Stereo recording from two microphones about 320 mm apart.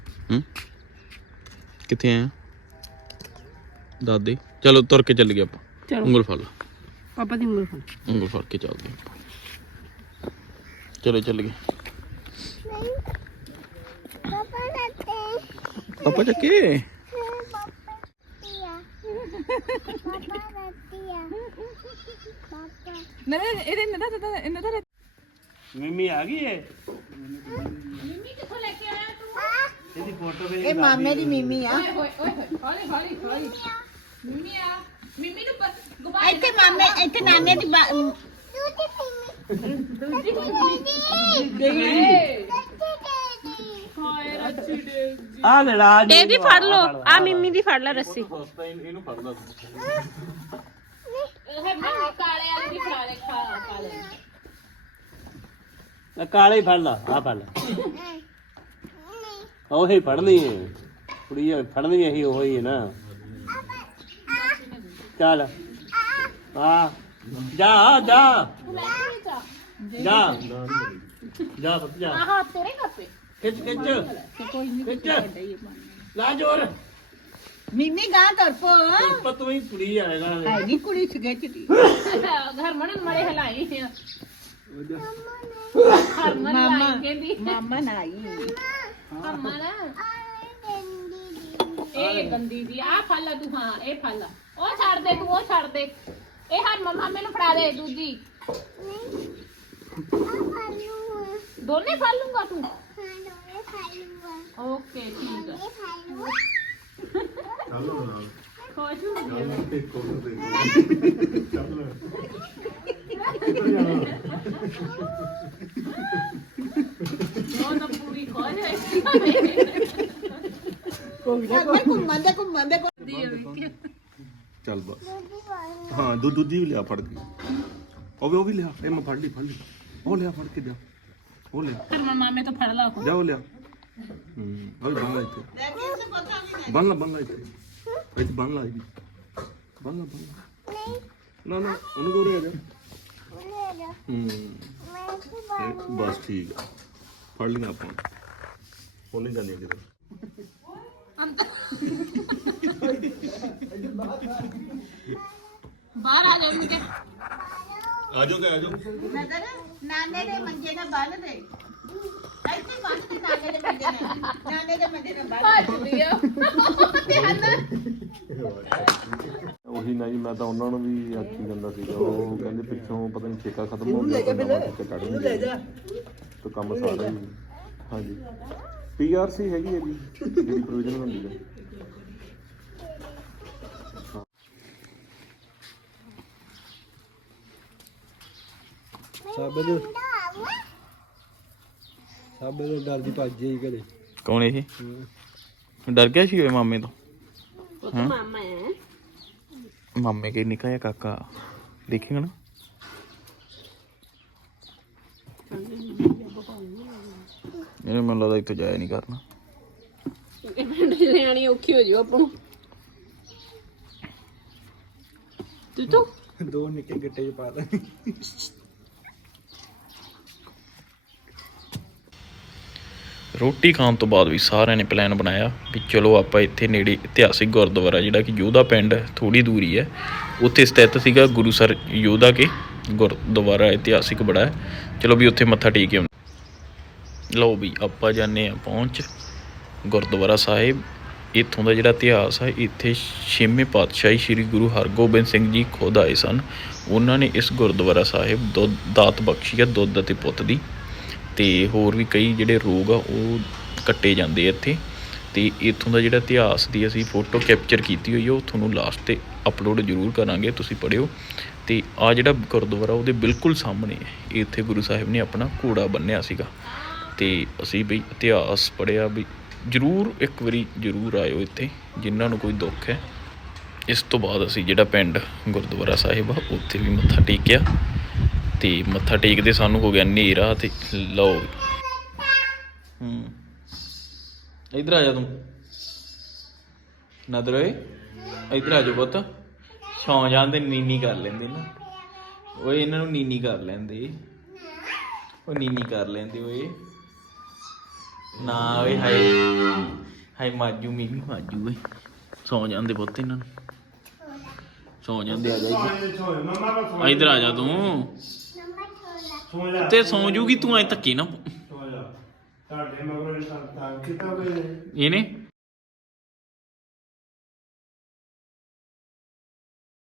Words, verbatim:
ਹੂੰ ਕਿੱਥੇ ਆਇਆ ਦਾਦੇ? ਚਲੋ ਤੁਰ ਕੇ ਚੱਲ ਗਏ ਆਪਾਂ। ਉਂਗਲ ਫੜ ਲਾ ਪਾਪਾ ਦੀ ਉਂਗਲ ਫੜ ਉਂਗਲ ਫੜ ਕੇ ਚੱਲਦੇ ਆਪਾਂ। ਚਲੋ ਚੱਲ ਗਏ ਪਾਪਾ ਚੱਕੇ ਮਿੰਮੀ ਆ ਗਈ ਹੈ। ਮਿੰਮੀ ਕਿੱਥੋਂ ਲੈ ਕੇ ਆਇਆ ਤੂੰ? ਇਹਦੀ ਫੋਟੋ ਵੀ ਇਹ ਮਾਮੇ ਦੀ ਮਿੰਮੀ ਆ। ਓਏ ਓਏ ਓਏ ਹੌਲੀ ਹੌਲੀ ਹੌਲੀ ਮਿੰਮੀ ਆ। ਮਿੰਮੀ ਨੂੰ ਗੁਬਾਰ ਇੱਥੇ ਮਾਮੇ ਇੱਥੇ ਨਾਨੇ ਦੀ ਦੂਜੀ ਆ ਲੜਾ ਇਹਦੀ ਫੜ ਲੋ। ਆ ਮਿੰਮੀ ਦੀ ਫੜ ਲੈ ਰੱਸੀ। ਇਹਨੂੰ ਫੜ ਲਾ ਕਾਲੇ ਵਾਲੀ ਦੀ ਫੜਾ ਲੈ ਕਾਲੇ ਕਾਲੇ ਹੀ ਫੜ ਲਾ। ਆ ਫੜ ਲਾ ਉਹੀ ਫੜਨੀ ਹੈ ਕੁੜੀ ਫੜਨੀ ਇਹੀ ਉਹੀ ਹੈ ਨਾ। ਚੱਲ ਆ ਜਾ ਜਾ ਜਾ ਜਾ ਪੁੱਤ ਜਾ। ਆਹ ਤੇਰੇ ਕਾਪੇ ਖਿੱਚ ਖਿੱਚ ਕੋਈ ਨਹੀਂ ਖਿੱਚ ਲਾ ਜੋਰ। ਮਿੰਮੀ ਗਾ ਤੁਰ ਪੋ ਪਰ ਤੂੰ ਹੀ ਕੁੜੀ ਆਏਗਾ ਹੈ ਨਹੀਂ ਕੁੜੀ ਖਿੱਚਦੀ ਘਰ ਮਣ ਮੜੇ ਹਲਾਈ ਹਰਮਨ ਲਾਈ ਕਹਿੰਦੀ ਮਾਮਾ ਨਾਈ ਹਰਮਨ ਇਹ ਗੰਦੀ ਦੀ ਆ ਫਾਲਾ ਤੂੰ। ਹਾਂ ਇਹ ਫਾਲਾ ਉਹ ਛੱਡ ਦੇ ਤੂੰ ਉਹ ਛੱਡ ਦੇ। ਇਹ ਹਰ ਮਾਮੇ ਨੂੰ ਫੜਾ ਦੇ ਦੂਜੀ। ਦੋਨੇ ਫੜ ਲੂੰਗਾ ਤੂੰ? ਓਕੇ ਠੀਕ ਹੈ। ਖੁਸ਼ ਹੋ ਉਹ ਤਾਂ ਪੂਰੀ ਖੁਸ਼ ਹੈ। ਘੁੰਮਣ ਦੇ ਘੁੰਮਣ ਦੇ ਚੱਲ ਬਸ। ਹਾਂ ਦੁੱਧ ਦੁੱਧ ਵੀ ਲਿਆ ਫੜ ਕੇ। ਉਹ ਵੀ ਉਹ ਵੀ ਲਿਆ। ਇਹ ਮੈਂ ਫੜ ਲਈ ਫੜ ਲਈ ਉਹ ਲਿਆ ਫੜ ਕੇ ਜਾ ਉਹ ਲਿਆ। ਫਿਰ ਮਾਮੇ ਤੋਂ ਫੜ ਲਾ ਜਾ ਉਹ ਲਿਆ। ਹੂੰ ਉਹ ਬੰਨ ਲਾ ਇੱਥੇ ਬੰਨ ਲਾ ਬੰਨ ਲਾ ਇੱਥੇ ਇੱਥੇ ਬੰਨ ਲਾ ਇਹਦੀ ਬੰਨ ਲਾ ਬੰਨ ਲਾ ਨਾ ਨਾ ਉਹਨੂੰ ਦੋਰੇ ਆ ਜਾ। ਹੂੰ ਬਸ ਠੀਕ ਆ ਫੜ ਲਿਆ ਆਪਾਂ ਉਹ ਨਹੀਂ ਜਾਂਦੀ ਕਿਤੇ। ਬਾਹਰ ਆ ਜਾਓ ਮੁਕੇ ਆ ਜਾਓ ਕਿ ਆ ਜਾਓ ਨਦਰ ਨਾਨੇ ਦੇ ਮੰਜੇ ਦਾ ਬੰਨ ਦੇ। ਇੱਥੇ ਬੰਦ ਤੇ ਨਾਨੇ ਦੇ ਮੰਜੇ ਨੇ ਨਾਨੇ ਦੇ ਮੰਜੇ ਨੇ ਬਾਹਰ ਭੱਜ ਗਿਆ ਉਹੀ ਨਹੀਂ ਮੈਂ ਤਾਂ ਉਹਨਾਂ ਨੂੰ ਵੀ ਆਖੀ ਜਾਂਦਾ ਸੀਗਾ ਉਹ ਕਹਿੰਦੇ ਪਿੱਛੋਂ ਪਤਾ ਨਹੀਂ ਠੇਕਾ ਖਤਮ ਹੋ ਗਿਆ ਇਹਨੂੰ ਲੈ ਜਾ ਤੇ ਕੰਮ ਸਾਰਾ ਹੀ ਹਾਂਜੀ ਪੀ ਆਰ ਸੀ ਹੈਗੀ ਹੈ ਜੀ ਜਿਹੜੀ ਪ੍ਰੋਵੀਜ਼ਨ ਹੁੰਦੀ ਹੈ ਸਾਬੇ ਦੇ ਸਾਬੇ ਦੇ ਡਰ ਦੀ ਭੱਜ ਜਾਈ ਘਰੇ ਕੌਣ ਇਹ ਡਰ ਗਿਆ ਸੀ ਮਾਮੇ ਤੋਂ ਉਹ ਤਾਂ ਮਾਮਾ ਹੈ ਮਾਮੇ के निका है काका देखेंगे ना ये मैं लगता इतना जाया नहीं करना लेनी औखी हो जाओ अपन तू तो दो निके गट्टे च पा दे रोटी खाने तो बाद भी सारे ने प्लान बनाया भी चलो आप इत्थे नेड़े इतिहासिक गुरुद्वारा जिहड़ा कि योधा पिंड थोड़ी दूरी है उत्थे स्थित सीगा गुरुसर योधा के गुरुद्वारा इतिहासिक बड़ा है चलो भी उत्थे मत्था टेक के लो भी आप जाने पहुँच गुरुद्वारा साहिब इत्थों का जिहड़ा इतिहास है इत्थे छेवें पातशाही श्री गुरु हरगोबिंद सिंह जी खुद आए सन उन्होंने इस गुरुद्वारा साहिब दुध दात बख्शी है दुध ते पुत्त दी ते होर भी कई जिहड़े रोग आ वो कट्टे जाते इत्थे ते इत्थों का जिहड़ा इतिहास की असीं फोटो कैप्चर की हुई है वो तुहानूं लास्ट ते अपलोड जरूर करांगे तुसीं पढ़िओ ते आ जिहड़ा गुरुद्वारा उहदे बिल्कुल सामने है इत्थे गुरु साहिब ने अपना घोड़ा बन्निया सीगा ते असीं बई इतिहास पढ़िया भी जरूर एक बारी जरूर आयो इत्थे जिन्हां नूं कोई दुख है इस तो बाद असीं जिहड़ा पिंड गुरुद्वारा साहिब आ उत्थे भी मत्था टेकिया ते मत्था टेकदे सानू हो गया नेरा ते लो हूँ इधर आ जा तू नदर इधर आ जाओ पुत सौ जाते नीनी कर लेंदे ना वो इन्हों नीनी कर लेंदे वो नीनी कर लेंदे ओए ना ओए हाय हाय माजू मीनू माजू ओए सौ जाते पुत इन्हों सौ जाते आ जा इधर आ जा तू ते सौ जूगी तू ऐ धक्के ना इन्हें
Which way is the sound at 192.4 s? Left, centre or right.
Left.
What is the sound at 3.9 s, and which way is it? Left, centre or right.
Speech, centre.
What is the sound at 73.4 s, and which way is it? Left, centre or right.
Speech, left.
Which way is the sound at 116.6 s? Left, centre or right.
Left.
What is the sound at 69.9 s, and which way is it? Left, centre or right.
Speech, centre.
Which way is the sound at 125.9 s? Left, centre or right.
Right.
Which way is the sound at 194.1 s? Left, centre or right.
Centre.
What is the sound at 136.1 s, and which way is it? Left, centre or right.
Speech, centre.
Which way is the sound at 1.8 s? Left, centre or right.
Centre.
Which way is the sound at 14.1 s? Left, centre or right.
Centre.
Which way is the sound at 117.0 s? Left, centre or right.
Centre.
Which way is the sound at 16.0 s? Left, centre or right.
Centre.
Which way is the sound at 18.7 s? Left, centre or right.
Centre.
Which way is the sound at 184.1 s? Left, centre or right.
Centre.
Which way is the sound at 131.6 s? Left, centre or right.
Right.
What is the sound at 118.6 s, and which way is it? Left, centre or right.
Speech, centre.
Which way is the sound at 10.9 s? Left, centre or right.
Centre.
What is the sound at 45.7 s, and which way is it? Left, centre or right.
Speech, centre.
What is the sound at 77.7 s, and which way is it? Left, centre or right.
Speech, left.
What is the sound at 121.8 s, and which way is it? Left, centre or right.
A woman's voice, left.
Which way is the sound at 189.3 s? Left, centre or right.
Left.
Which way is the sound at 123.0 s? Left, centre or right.
Right.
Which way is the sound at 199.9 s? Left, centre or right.
Centre.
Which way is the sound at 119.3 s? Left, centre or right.
Centre.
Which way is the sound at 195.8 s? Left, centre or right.
Centre.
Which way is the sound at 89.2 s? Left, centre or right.
Centre.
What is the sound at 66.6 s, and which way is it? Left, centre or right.
Speech, left.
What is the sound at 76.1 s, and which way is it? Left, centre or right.
Speech, centre.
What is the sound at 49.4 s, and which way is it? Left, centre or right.
Speech, centre.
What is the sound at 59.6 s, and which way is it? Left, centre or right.
Speech, centre.